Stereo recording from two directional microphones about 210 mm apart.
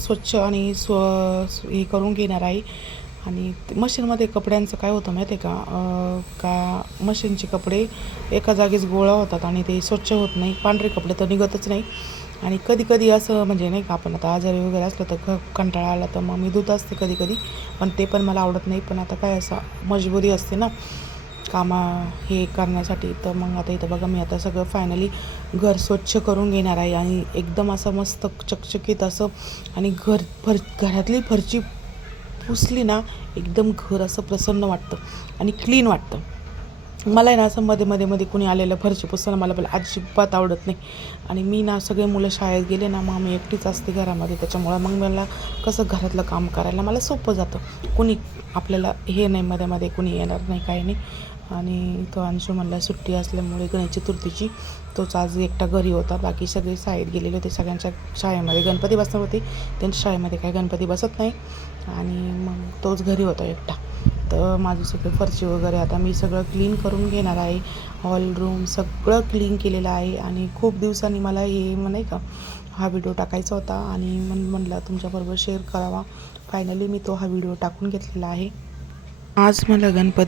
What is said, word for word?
स्वच्छ आणि स्व हे करून घेणार आहे. आणि मशीनमध्ये कपड्यांचं काय होतं माहिती आहे का का मशीनचे कपडे एका जागीच गोळा होतात आणि ते स्वच्छ होत नाही, पांढरे कपडे तर निघतच नाही. आणि कधी कधी असं म्हणजे नाही का आपण आता आजारी वगैरे असलं तर ख कंटाळा आला तर मग मी धुत असते कधी कधी, पण ते पण मला आवडत नाही. पण आता काय असं मजबुरी असते ना कामा हे करण्यासाठी. तर मग आता इथं बघा मी आता सगळं फायनली घर स्वच्छ करून घेणार आहे आणि एकदम असं मस्त चकचकीत असं. आणि घर फर घरातली फरची पुसली ना एकदम घर असं प्रसन्न वाटतं आणि क्लीन वाटतं. मला आहे ना असं मध्ये मध्ये मध्ये कुणी आलेलं फरशी पुसताना मला पहिला अजिबात आवडत नाही. आणि मी ना सगळे मुलं शाळेत गेले ना मग मी एकटीच असते घरामध्ये, त्याच्यामुळं मग मला कसं घरातलं काम करायला मला सोपं जातं. कुणी आपल्याला हे नाही मध्ये मध्ये कुणी येणार नाही काही नाही. आणि तो अंशुमनला सुट्टी असल्यामुळे गणेश चतुर्थीची तोच आज एकटा घरी होता, बाकी सगळे शाळेत गेलेले होते. सगळ्यांच्या शाळेमध्ये गणपती बसणार होते, त्यांच्या शाळेमध्ये काही गणपती बसत नाही आणि मग तोच घरी होता एकटा. तर माझी सगळी फरशी वगैरे आता मी सगळं क्लीन करून घेणार आहे. हॉल रूम सगळं क्लीन केलेलं आहे आणि खूप दिवसांनी मला हे नाही का हा व्हिडिओ टाकायचा होता आणि मन म्हणलं तुमच्याबरोबर शेअर करावा. फायनली मी तो हा व्हिडिओ टाकून घेतलेला आहे. आज मला गणपती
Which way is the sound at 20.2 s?
20° right (ahead or behind).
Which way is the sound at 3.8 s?
20° right (ahead or behind).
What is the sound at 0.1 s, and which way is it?
Speech, 25° right (ahead or behind).